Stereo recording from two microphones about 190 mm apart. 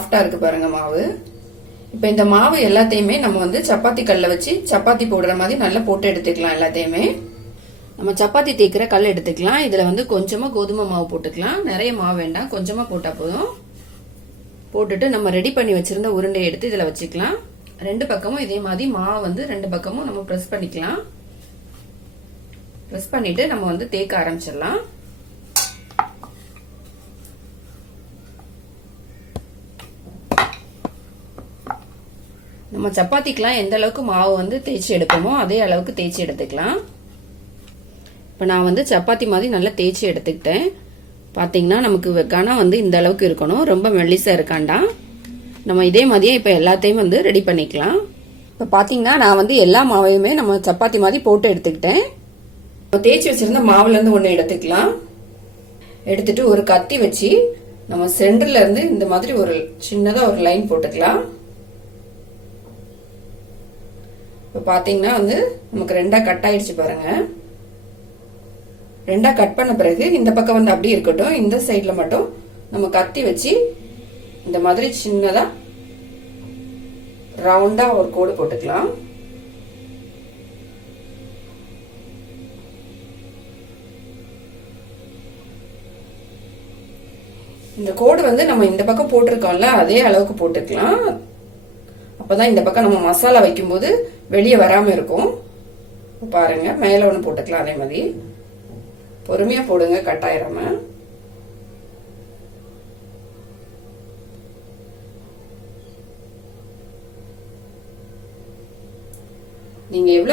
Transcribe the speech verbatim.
இருக்கு பாருங்க மாவு. இப்ப இந்த மாவு எல்லாத்தையுமே நம்ம வந்து சப்பாத்தி கல்ல வச்சு சப்பாத்தி போடுற மாதிரி நல்லா போட்டு எடுத்துக்கலாம். எல்லாத்தையுமே நம்ம சப்பாத்தி தேய்க்கிற கல் எடுத்துக்கலாம். இதுல வந்து கொஞ்சமா கோதுமை மாவு போட்டுக்கலாம். நிறைய மாவு வேண்டாம், கொஞ்சமா போட்டா போதும். போட்டுட்டு நம்ம ரெடி பண்ணி வச்சிருந்த உருண்டையை எடுத்து இதுல வச்சுக்கலாம். ரெண்டு பக்கமும் இதே மாதிரி மாவு வந்து ரெண்டு பக்கமும் நம்ம பிரஸ் பண்ணிக்கலாம். பிரஸ் பண்ணிட்டு நம்ம வந்து தேய்க்க ஆரம்பிச்சிடலாம். நம்ம சப்பாத்திக்கெல்லாம் எந்த அளவுக்கு மாவு வந்து தேய்ச்சி எடுப்போமோ அதே அளவுக்கு தேய்ச்சி எடுத்துக்கலாம். இப்ப நான் வந்து சப்பாத்தி மாதிரி நல்லா தேய்ச்சி எடுத்துக்கிட்டேன். பாத்தீங்கன்னா நமக்கு கனம் வந்து இந்த அளவுக்கு இருக்கணும், ரொம்ப மெல்லிசா இருக்காண்டா. நம்ம இதே மாதிரியே இப்ப எல்லாத்தையும் வந்து ரெடி பண்ணிக்கலாம். இப்ப பாத்தீங்கன்னா நான் வந்து எல்லா மாவையுமே நம்ம சப்பாத்தி மாதிரி போட்டு எடுத்துக்கிட்டேன். தேய்ச்சி வச்சிருந்த மாவுல இருந்து ஒண்ணு எடுத்துக்கலாம். எடுத்துட்டு ஒரு கத்தி வச்சு நம்ம சென்டர்ல இருந்து இந்த மாதிரி ஒரு சின்னதா ஒரு லைன் போட்டுக்கலாம். இப்ப பாத்தீங்கன்னா வந்து நமக்கு ரெண்டா கட் ஆயிடுச்சு பாருங்க. ரெண்டா கட் பண்ண பிறகு இந்த பக்கம் வந்து அப்படியே இருக்கட்டும். இந்த சைட்ல மட்டும் நம்ம கத்தி வச்சு இந்த மாதிரி சின்னதா ரவுண்டா ஒரு கோடு போட்டுக்கலாம். இந்த கோடு வந்து நம்ம இந்த பக்கம் போட்டிருக்கோம்ல அதே அளவுக்கு போட்டுக்கலாம். அப்பதான் இந்த பக்கம் நம்ம மசாலா வைக்கும் போது வெளியே வராம இருக்கும். பாருங்க மேல ஒண்ணு போட்டுக்கலாம். அதே மாதிரி பொறுமையா போடுங்க, கட்டாயிராம. நீங்க எவ்வளவு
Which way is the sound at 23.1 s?
50° right (ahead or behind).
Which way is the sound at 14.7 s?
50° right (ahead or behind).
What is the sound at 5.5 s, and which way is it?
Speech, 45° right (ahead or behind).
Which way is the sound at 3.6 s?
45° right (ahead or behind).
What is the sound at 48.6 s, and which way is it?
A woman's voice, 20° right (ahead or behind).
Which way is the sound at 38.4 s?
40° right (ahead or behind).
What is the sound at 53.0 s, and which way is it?
A woman's voice, 45° right (ahead or behind).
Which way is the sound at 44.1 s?
45° right (ahead or behind).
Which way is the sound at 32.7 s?
40° right (ahead or behind).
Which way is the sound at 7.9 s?
40° right (ahead or behind).